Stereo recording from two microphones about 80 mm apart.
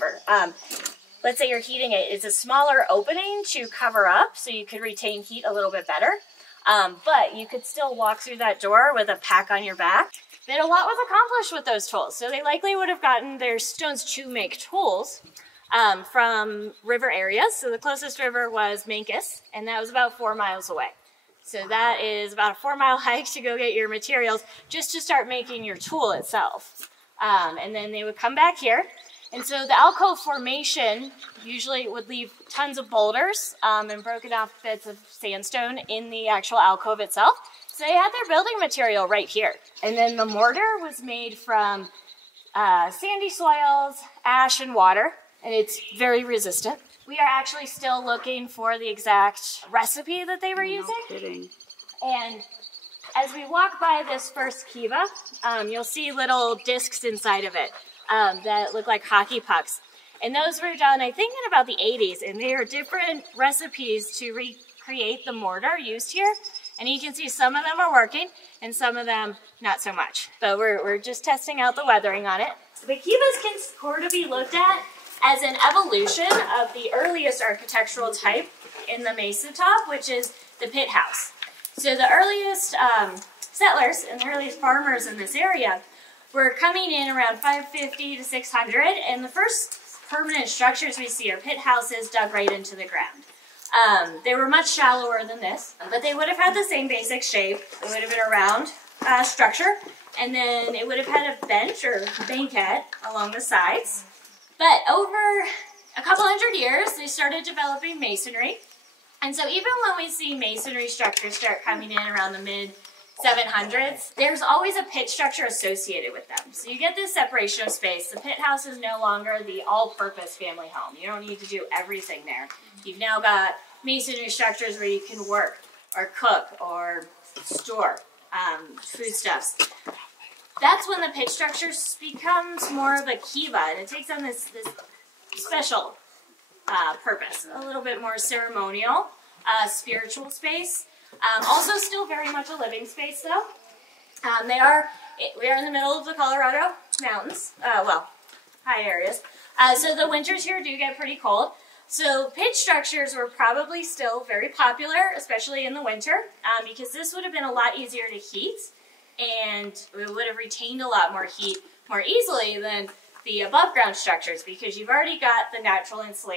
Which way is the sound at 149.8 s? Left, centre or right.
Centre.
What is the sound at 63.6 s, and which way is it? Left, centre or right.
A woman's voice, centre.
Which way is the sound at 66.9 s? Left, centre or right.
Centre.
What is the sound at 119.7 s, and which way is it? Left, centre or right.
A woman's voice, centre.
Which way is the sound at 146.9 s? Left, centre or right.
Right.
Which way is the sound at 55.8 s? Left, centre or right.
Centre.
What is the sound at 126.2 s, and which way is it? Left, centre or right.
A woman's voice, centre.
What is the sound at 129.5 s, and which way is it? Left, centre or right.
Speech, left.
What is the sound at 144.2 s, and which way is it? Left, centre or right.
A woman's voice, centre.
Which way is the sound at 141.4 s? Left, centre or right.
Right.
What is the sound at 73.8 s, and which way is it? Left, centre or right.
A woman's voice, centre.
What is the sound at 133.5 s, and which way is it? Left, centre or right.
A woman's voice, centre.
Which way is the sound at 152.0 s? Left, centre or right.
Centre.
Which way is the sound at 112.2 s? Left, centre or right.
Centre.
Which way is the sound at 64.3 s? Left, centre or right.
Right.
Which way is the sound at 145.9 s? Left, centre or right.
Centre.